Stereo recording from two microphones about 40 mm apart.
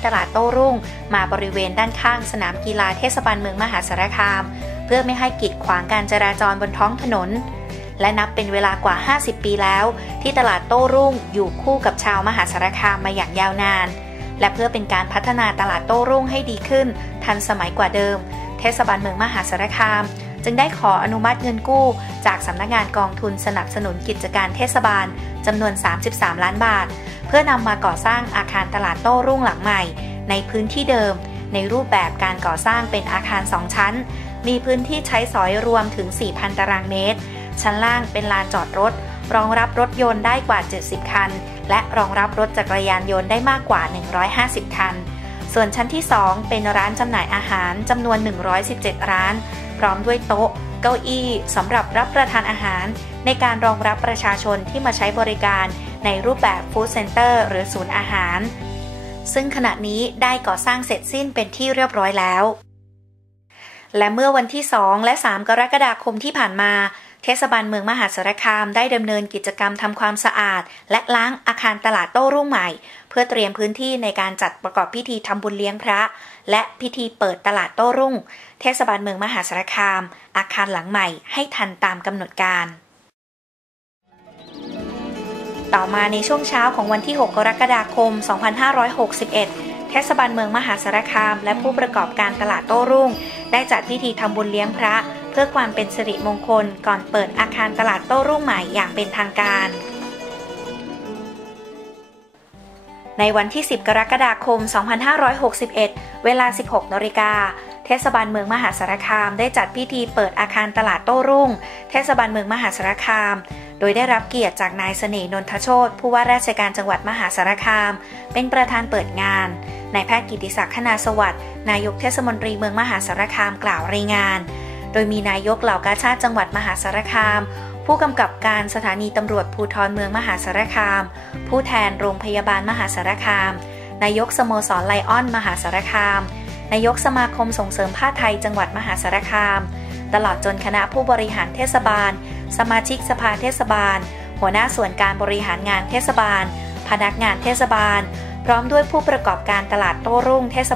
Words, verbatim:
ตลาดโต้รุ่งมาบริเวณด้านข้างสนามกีฬาเทศบาลเมืองมหาสารคามเพื่อไม่ให้กีดขวางการจราจรบนท้องถนนและนับเป็นเวลากว่าห้าสิบปีแล้วที่ตลาดโต้รุ่งอยู่คู่กับชาวมหาสารคามมาอย่างยาวนานและเพื่อเป็นการพัฒนาตลาดโต้รุ่งให้ดีขึ้นทันสมัยกว่าเดิมเทศบาลเมืองมหาสารคามจึงได้ขออนุมัติเงินกู้จากสำนักงานกองทุนสนับสนุนกิจการเทศบาลจำนวนสามสิบสามล้านบาทเพื่อนำมาก่อสร้างอาคารตลาดโต้รุ่งหลังใหม่ในพื้นที่เดิมในรูปแบบการก่อสร้างเป็นอาคารสองชั้นมีพื้นที่ใช้สอยรวมถึง สี่พัน ตารางเมตรชั้นล่างเป็นลานจอดรถรองรับรถยนต์ได้กว่าเจ็ดสิบคันและรองรับรถจักรยานยนต์ได้มากกว่าหนึ่งร้อยห้าสิบคันส่วนชั้นที่สองเป็นร้านจำหน่ายอาหารจำนวนหนึ่งร้อยสิบเจ็ดร้านพร้อมด้วยโต๊ะเก้าอี้สำหรับรับประทานอาหารในการรองรับประชาชนที่มาใช้บริการในรูปแบบฟู้ดเซ็นเตอร์หรือศูนย์อาหารซึ่งขณะนี้ได้ก่อสร้างเสร็จสิ้นเป็นที่เรียบร้อยแล้วและเมื่อวันที่สองและสามกรกฎาคมที่ผ่านมาเทศบาลเมืองมหาสารคามได้ดำเนินกิจกรรมทำความสะอาดและล้างอาคารตลาดโต้รุ่งใหม่เพื่อเตรียมพื้นที่ในการจัดประกอบพิธีทำบุญเลี้ยงพระและพิธีเปิดตลาดโต้รุ่งเทศบาลเมืองมหาสารคามอาคารหลังใหม่ให้ทันตามกำหนดการต่อมาในช่วงเช้าของวันที่หกกรกฎาคมสองพันห้าร้อยหกสิบเอ็ดเทศบาลเมืองมหาสารคามและผู้ประกอบการตลาดโต้รุ่งได้จัดพิธีทำบุญเลี้ยงพระเพื่อความเป็นสิริมงคลก่อนเปิดอาคารตลาดโต้รุ่งใหม่อย่างเป็นทางการในวันที่สิบกรกฎาคมสองพันห้าร้อยหกสิบเอ็ดเวลา สิบหกนาฬิกาเทศบาลเมืองมหาสารคามได้จัดพิธีเปิดอาคารตลาดโต้รุ่งเทศบาลเมืองมหาสารคามโดยได้รับเกียรติจากนายเสน่ห์นนทโชติผู้ว่าราชการจังหวัดมหาสารคามเป็นประธานเปิดงานนายแพทย์กิติศักดิ์ คณาสวัสดิ์นายกเทศมนตรีเมืองมหาสารคามกล่าวรายงานโดยมีนายกเหล่ากาชาดจังหวัดมหาสารคามผู้กำกับการสถานีตำรวจภูธรเมืองมหาสารคามผู้แทนโรงพยาบาลมหาสารคามนายกสโมสรไลออนมหาสารคามนายกสมาคมส่งเสริมผ้าไทยจังหวัดมหาสารคามตลอดจนคณะผู้บริหารเทศบาลสมาชิกสภาเทศบาลหัวหน้าส่วนการบริหารงานเทศบาลพนักงานเทศบาลพร้อมด้วยผู้ประกอบการตลาดโต้รุ่งเทศ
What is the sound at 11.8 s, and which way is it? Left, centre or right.
A woman's voice, left.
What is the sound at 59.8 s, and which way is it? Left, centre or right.
A woman's voice, left.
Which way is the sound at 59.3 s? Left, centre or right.
Centre.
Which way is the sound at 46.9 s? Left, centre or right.
Left.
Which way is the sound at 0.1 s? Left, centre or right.
Centre.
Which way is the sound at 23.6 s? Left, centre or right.
Centre.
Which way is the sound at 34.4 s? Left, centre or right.
Left.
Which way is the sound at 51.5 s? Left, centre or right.
Centre.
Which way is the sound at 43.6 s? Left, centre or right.
Centre.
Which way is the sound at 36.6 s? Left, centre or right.
Left.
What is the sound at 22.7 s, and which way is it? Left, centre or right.
Speech, left.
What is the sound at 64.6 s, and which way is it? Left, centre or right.
A woman's voice, left.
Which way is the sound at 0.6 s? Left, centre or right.
Left.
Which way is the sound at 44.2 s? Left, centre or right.
Left.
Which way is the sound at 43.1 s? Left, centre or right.
Left.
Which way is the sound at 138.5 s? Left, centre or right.
Centre.